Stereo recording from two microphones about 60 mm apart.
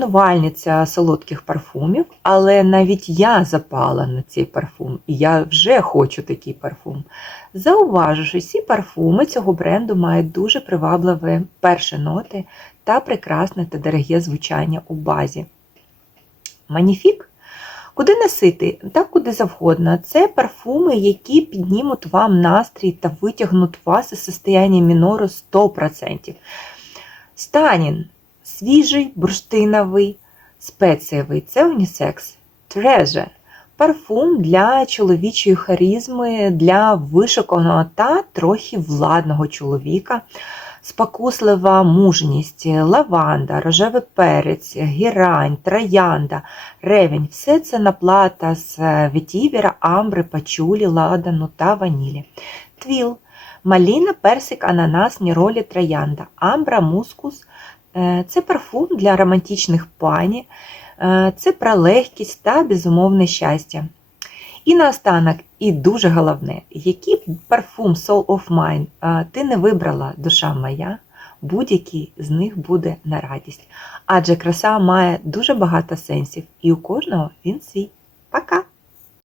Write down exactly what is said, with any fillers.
Шанувальниця солодких парфумів, але навіть я запала на цей парфум, і я вже хочу такий парфум. Зауважу, що всі парфуми цього бренду мають дуже привабливі перші ноти та прекрасне та дороге звучання у базі. Magnifique. Куди носити? Так, куди завгодно. Це парфуми, які піднімуть вам настрій та витягнуть вас із состояння мінору сто відсотків. Станін. Свіжий, бурштиновий, спецієвий. Це унісекс. Treasure. Парфум для чоловічої харизми, для вишуканого та трохи владного чоловіка. Спокуслива мужність, лаванда, рожевий перець, герань, троянда, ревень. Все це наплата з ветівера, амбри, пачулі, ладану та ванілі. Твіл. Маліна, персик, ананас, ніролі, троянда. Амбра, мускус. Це парфум для романтичних пані. Це про легкість та безумовне щастя. І наостанок, і дуже головне, який парфум Soul of Mine ти не вибрала, душа моя, будь-який з них буде на радість. Адже краса має дуже багато сенсів, і у кожного він свій. Пока!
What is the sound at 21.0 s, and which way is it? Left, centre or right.
Speech, left.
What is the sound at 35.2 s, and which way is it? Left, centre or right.
Speech, left.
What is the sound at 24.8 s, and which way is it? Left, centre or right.
Speech, centre.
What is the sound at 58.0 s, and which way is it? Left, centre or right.
Speech, centre.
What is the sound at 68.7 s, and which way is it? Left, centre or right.
Speech, centre.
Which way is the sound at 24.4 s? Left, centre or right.
Centre.